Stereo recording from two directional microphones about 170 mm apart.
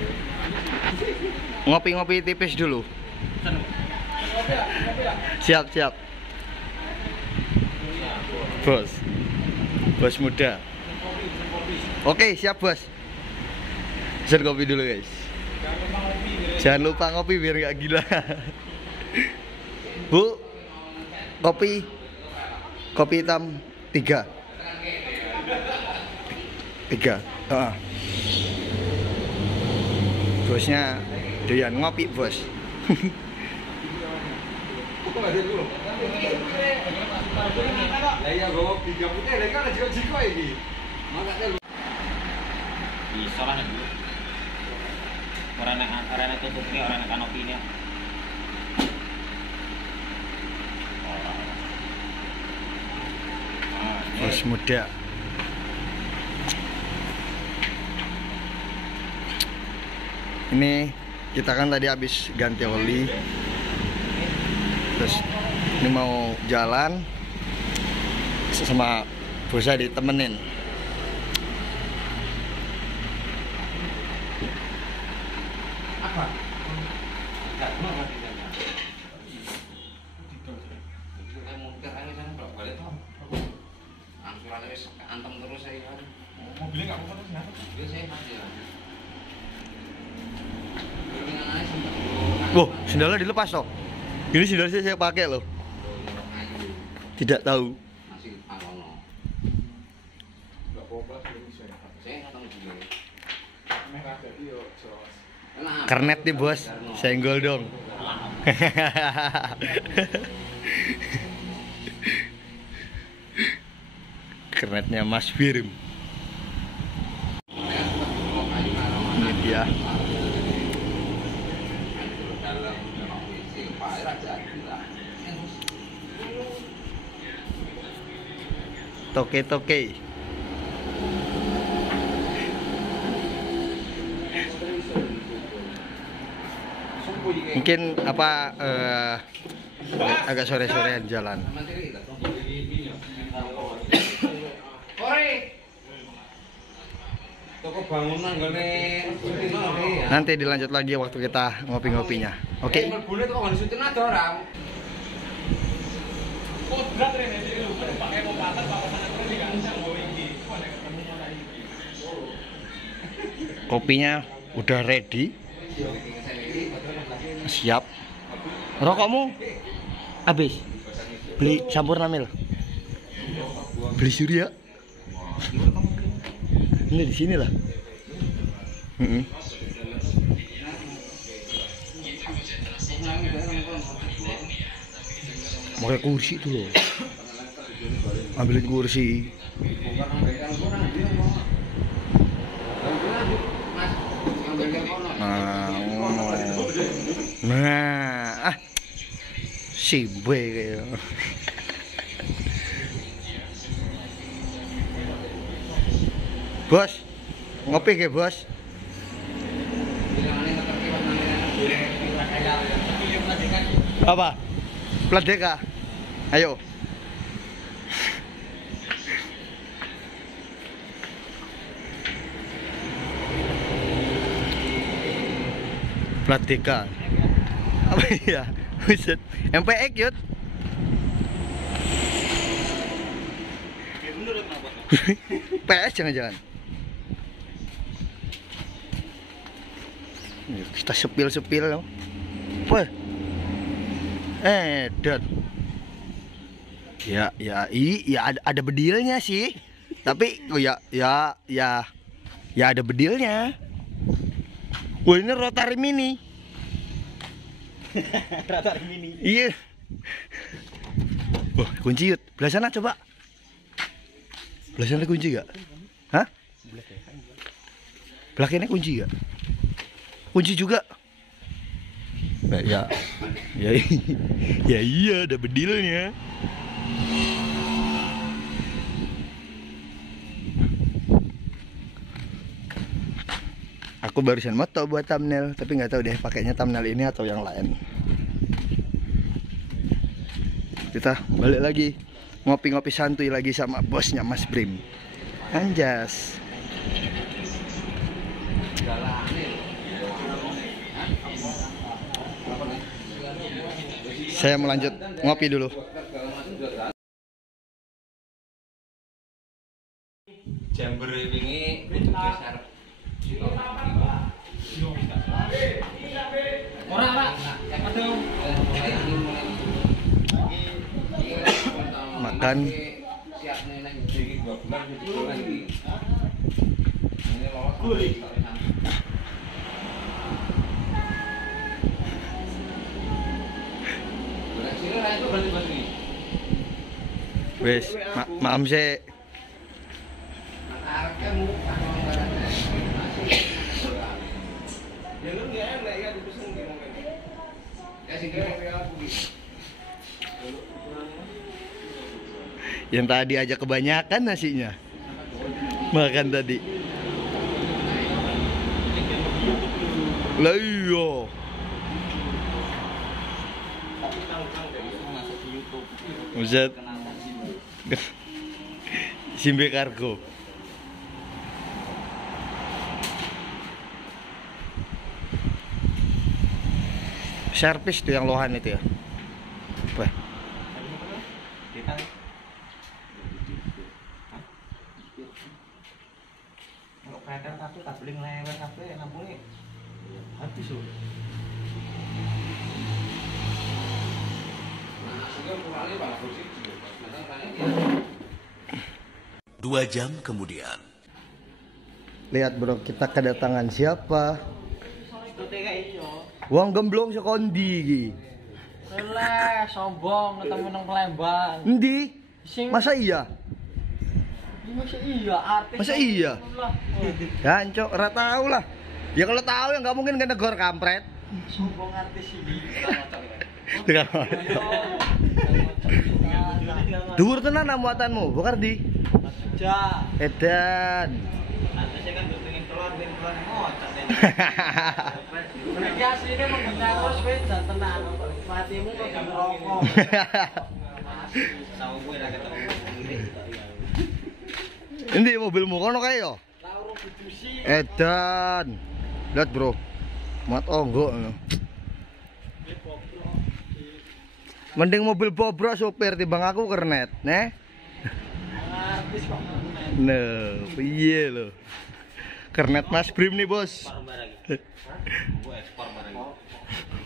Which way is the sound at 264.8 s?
5° left (ahead or behind).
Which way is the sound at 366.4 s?
10° right (ahead or behind).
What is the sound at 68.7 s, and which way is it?
Speech, centre (ahead or behind).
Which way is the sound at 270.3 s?
5° right (ahead or behind).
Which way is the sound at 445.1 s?
20° left (ahead or behind).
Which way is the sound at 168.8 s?
30° right (ahead or behind).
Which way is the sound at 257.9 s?
50° left (ahead or behind).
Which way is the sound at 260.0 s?
5° right (ahead or behind).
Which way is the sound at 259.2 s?
10° right (ahead or behind).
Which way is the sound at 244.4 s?
5° right (ahead or behind).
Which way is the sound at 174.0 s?
25° right (ahead or behind).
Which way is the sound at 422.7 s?
10° left (ahead or behind).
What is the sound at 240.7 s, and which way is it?
Speech, 25° right (ahead or behind).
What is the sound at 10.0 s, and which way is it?
Speech, 5° right (ahead or behind).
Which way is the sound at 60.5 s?
10° left (ahead or behind).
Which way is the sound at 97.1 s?
25° right (ahead or behind).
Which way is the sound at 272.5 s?
25° right (ahead or behind).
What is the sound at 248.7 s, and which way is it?
Speech, 10° left (ahead or behind).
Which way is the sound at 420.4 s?
5° left (ahead or behind).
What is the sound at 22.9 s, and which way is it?
A man's voice, 20° right (ahead or behind).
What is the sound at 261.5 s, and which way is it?
Speech, 15° right (ahead or behind).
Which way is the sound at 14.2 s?
25° right (ahead or behind).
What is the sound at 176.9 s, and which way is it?
A man's voice, 35° right (ahead or behind).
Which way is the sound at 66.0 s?
20° left (ahead or behind).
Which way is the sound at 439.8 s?
5° left (ahead or behind).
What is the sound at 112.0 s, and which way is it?
Music, 5° right (ahead or behind).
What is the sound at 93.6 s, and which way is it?
A man's voice, centre (ahead or behind).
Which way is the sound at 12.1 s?
10° right (ahead or behind).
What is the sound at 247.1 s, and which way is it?
Speech, 5° right (ahead or behind).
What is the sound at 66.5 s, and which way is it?
Speech, centre (ahead or behind).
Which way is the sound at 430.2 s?
10° left (ahead or behind).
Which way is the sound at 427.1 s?
20° left (ahead or behind).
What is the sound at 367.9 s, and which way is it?
Speech, 10° right (ahead or behind).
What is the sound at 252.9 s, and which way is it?
Speech, centre (ahead or behind).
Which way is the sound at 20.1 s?
20° right (ahead or behind).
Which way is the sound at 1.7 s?
Centre (ahead or behind).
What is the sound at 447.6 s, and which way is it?
A man's voice, 10° left (ahead or behind).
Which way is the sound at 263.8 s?
Centre (ahead or behind).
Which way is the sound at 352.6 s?
5° right (ahead or behind).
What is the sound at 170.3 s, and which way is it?
A man's voice, 35° right (ahead or behind).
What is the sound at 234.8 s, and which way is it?
Speech, 10° right (ahead or behind).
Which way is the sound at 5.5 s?
5° left (ahead or behind).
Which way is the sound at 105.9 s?
5° right (ahead or behind).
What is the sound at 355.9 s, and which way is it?
A man's voice, 5° right (ahead or behind).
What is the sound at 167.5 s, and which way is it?
A man's voice, 5° right (ahead or behind).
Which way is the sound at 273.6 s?
20° left (ahead or behind).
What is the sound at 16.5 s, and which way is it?
A man's voice, 20° right (ahead or behind).